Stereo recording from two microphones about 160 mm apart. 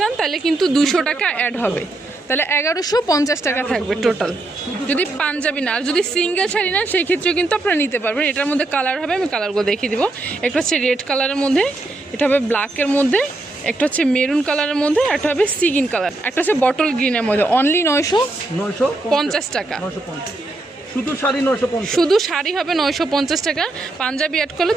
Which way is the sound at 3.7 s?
Centre (ahead or behind).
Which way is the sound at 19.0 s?
Centre (ahead or behind).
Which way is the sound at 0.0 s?
Centre (ahead or behind).